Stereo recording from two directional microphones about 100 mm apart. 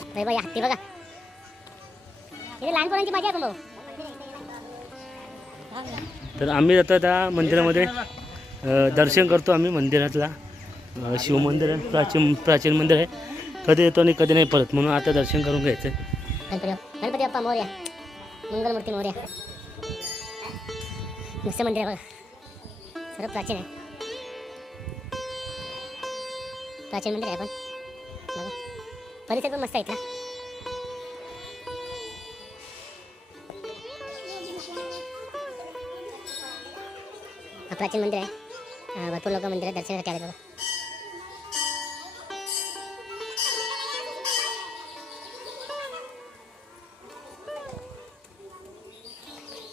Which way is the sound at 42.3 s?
Centre (ahead or behind).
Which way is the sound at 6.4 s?
Centre (ahead or behind).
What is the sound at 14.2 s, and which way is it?
A man's voice, 45° right (ahead or behind).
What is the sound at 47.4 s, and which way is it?
Music, centre (ahead or behind).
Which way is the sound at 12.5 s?
35° right (ahead or behind).